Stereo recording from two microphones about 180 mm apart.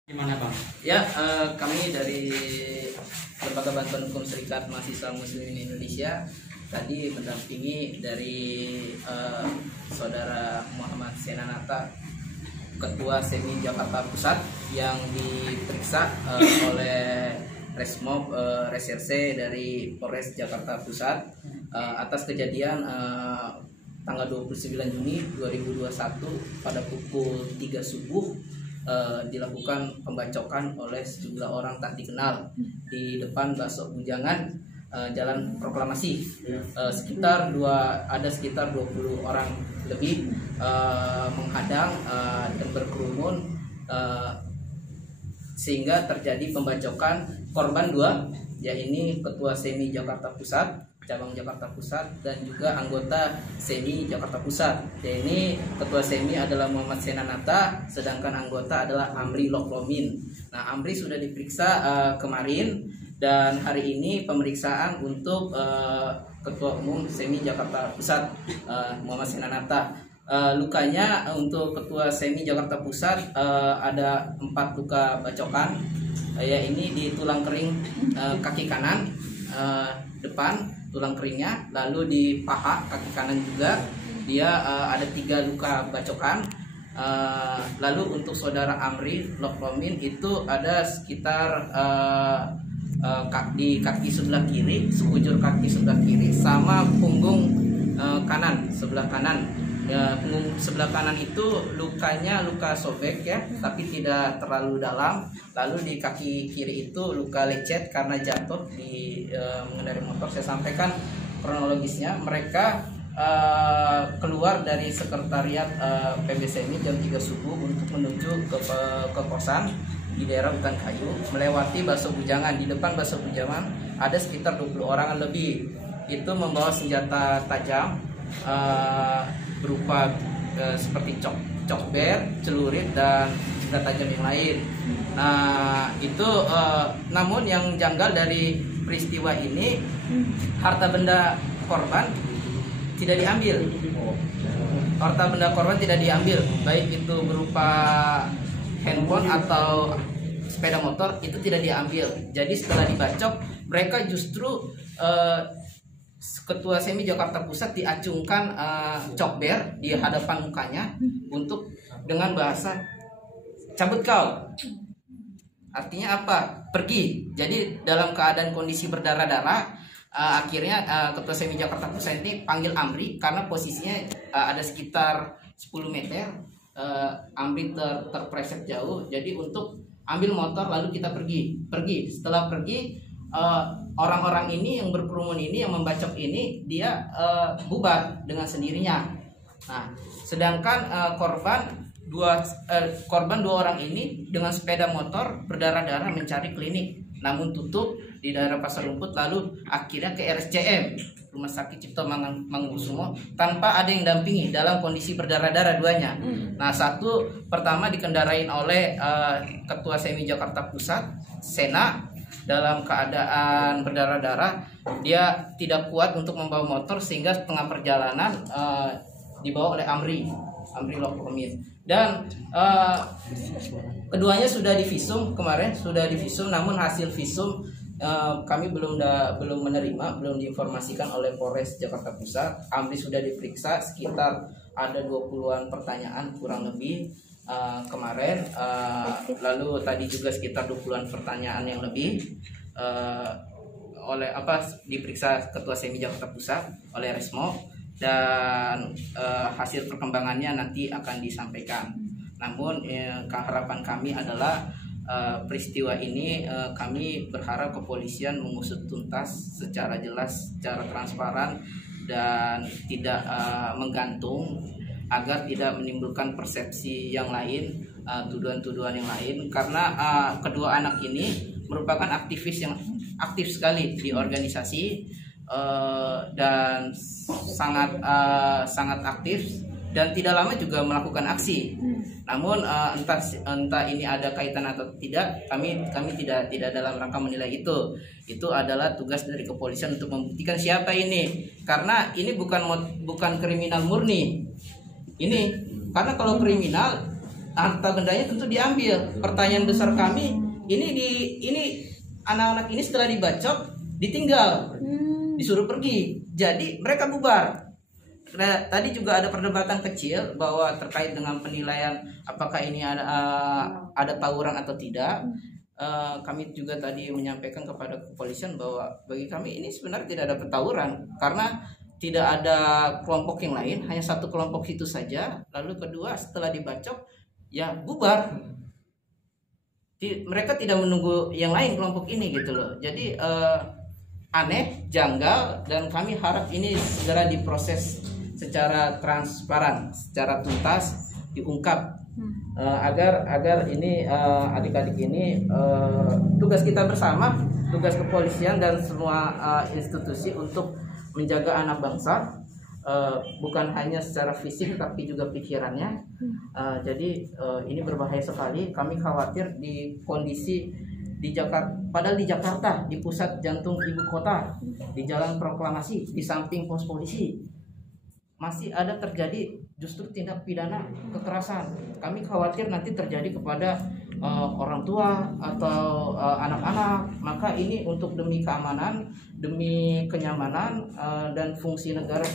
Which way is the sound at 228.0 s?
15° left (ahead or behind).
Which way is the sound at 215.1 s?
15° left (ahead or behind).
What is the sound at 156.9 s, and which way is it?
Speech, 15° left (ahead or behind).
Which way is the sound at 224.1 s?
10° left (ahead or behind).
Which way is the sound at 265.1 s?
15° left (ahead or behind).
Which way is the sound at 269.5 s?
10° left (ahead or behind).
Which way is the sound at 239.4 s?
10° left (ahead or behind).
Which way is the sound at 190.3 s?
15° left (ahead or behind).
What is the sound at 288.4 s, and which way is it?
A man's voice, 15° left (ahead or behind).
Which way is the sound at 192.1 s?
10° left (ahead or behind).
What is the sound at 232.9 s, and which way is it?
Speech, 10° left (ahead or behind).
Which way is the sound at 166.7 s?
20° left (ahead or behind).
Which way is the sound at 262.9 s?
15° left (ahead or behind).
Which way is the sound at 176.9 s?
5° left (ahead or behind).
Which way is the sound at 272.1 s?
5° left (ahead or behind).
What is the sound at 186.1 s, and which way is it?
Speech, 10° left (ahead or behind).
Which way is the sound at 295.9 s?
5° left (ahead or behind).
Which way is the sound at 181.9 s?
10° left (ahead or behind).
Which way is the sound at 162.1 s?
15° left (ahead or behind).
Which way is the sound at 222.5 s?
5° left (ahead or behind).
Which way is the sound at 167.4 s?
20° left (ahead or behind).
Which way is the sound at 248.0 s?
10° left (ahead or behind).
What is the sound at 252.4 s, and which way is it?
Speech, 10° left (ahead or behind).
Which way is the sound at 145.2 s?
15° left (ahead or behind).